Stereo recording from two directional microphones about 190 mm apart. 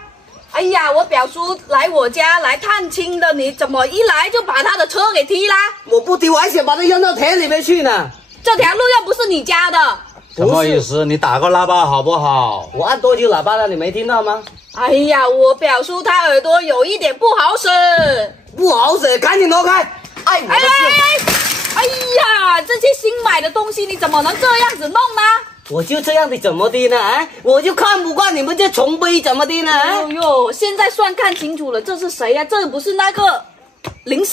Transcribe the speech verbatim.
哎呀，我表叔来我家来探亲的，你怎么一来就把他的车给踢啦？我不踢，我还想把他扔到田里面去呢。这条路又不是你家的。什么意思？你打个喇叭好不好？我按多久喇叭了？你没听到吗？哎呀，我表叔他耳朵有一点不好使，不好使，赶紧挪开！哎，我的天！哎呀，这些新买的东西你怎么能这样子弄呢？我就这样的怎么的呢？啊，我就看不惯你们这穷逼怎么的呢？哎呦，现在算看清楚了，这是谁呀、啊？这不是那个林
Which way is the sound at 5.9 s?
15° left (ahead or behind).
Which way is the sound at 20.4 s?
Centre (ahead or behind).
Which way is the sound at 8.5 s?
Centre (ahead or behind).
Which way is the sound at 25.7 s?
15° left (ahead or behind).